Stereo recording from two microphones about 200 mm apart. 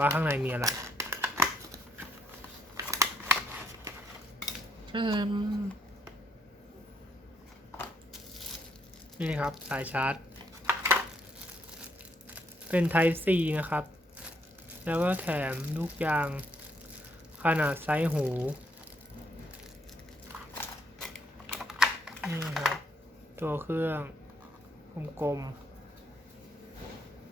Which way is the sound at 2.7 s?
15° right (ahead or behind).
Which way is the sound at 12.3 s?
10° right (ahead or behind).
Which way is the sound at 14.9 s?
10° right (ahead or behind).